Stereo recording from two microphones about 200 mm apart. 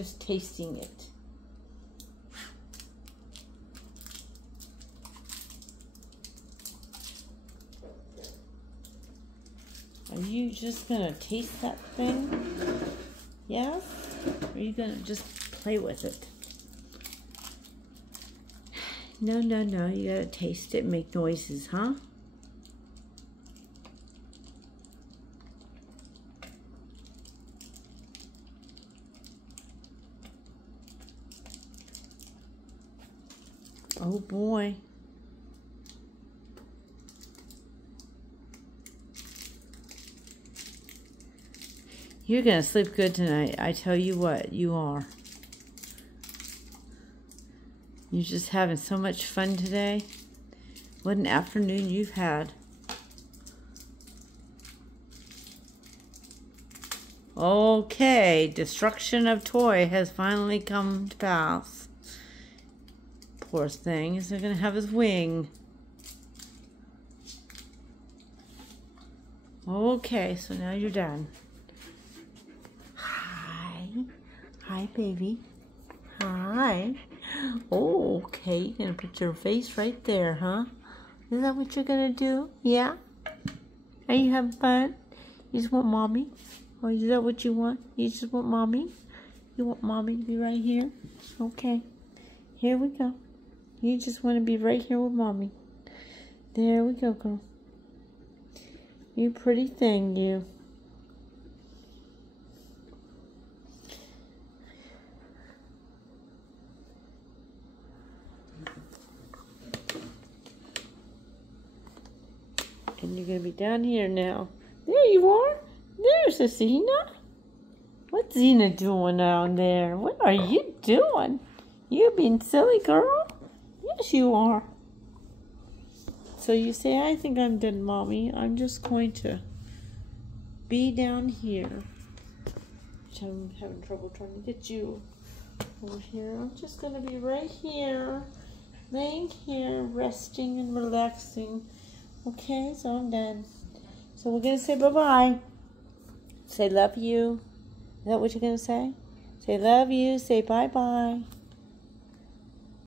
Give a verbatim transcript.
Just tasting it. Are you just gonna taste that thing? Yes? Or are you gonna just play with it? No, no, no. You gotta taste it and make noises, huh? Oh boy. You're gonna sleep good tonight. I tell you what, you are. You're just having so much fun today. What an afternoon you've had. Okay, destruction of toy has finally come to pass. Poor thing, is gonna have his wing. Okay, so now you're done. Hi. Hi, baby. Hi. Oh, okay, you're gonna put your face right there, huh? Is that what you're gonna do? Yeah? Are you having fun? You just want mommy? Oh, is that what you want? You just want mommy? You want mommy to be right here? Okay. Here we go. You just want to be right here with mommy. There we go, girl. You pretty thing, you. And you're going to be down here now. There you are. There's a Xena. What's Xena doing down there? What are you doing? You being silly, girl? Yes, you are. So you say, I think I'm done, Mommy. I'm just going to be down here. Which I'm having trouble trying to get you over here. I'm just going to be right here, laying here, resting and relaxing. Okay, so I'm done. So we're going to say bye-bye. Say love you. Is that what you're going to say? Say love you. Say bye-bye.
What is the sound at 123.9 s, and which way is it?
Speech, 25° left (ahead or behind).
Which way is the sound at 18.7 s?
20° left (ahead or behind).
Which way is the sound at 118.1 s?
20° left (ahead or behind).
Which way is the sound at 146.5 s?
15° left (ahead or behind).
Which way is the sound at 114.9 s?
25° left (ahead or behind).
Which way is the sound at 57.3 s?
Centre (ahead or behind).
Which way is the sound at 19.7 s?
20° left (ahead or behind).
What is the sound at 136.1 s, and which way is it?
A woman's voice, 20° left (ahead or behind).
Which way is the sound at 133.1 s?
35° left (ahead or behind).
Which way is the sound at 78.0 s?
15° left (ahead or behind).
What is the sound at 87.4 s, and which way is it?
A woman's voice, 10° left (ahead or behind).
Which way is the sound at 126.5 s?
15° left (ahead or behind).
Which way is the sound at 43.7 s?
5° left (ahead or behind).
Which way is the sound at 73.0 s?
15° left (ahead or behind).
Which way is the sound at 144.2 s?
10° left (ahead or behind).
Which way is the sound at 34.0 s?
15° left (ahead or behind).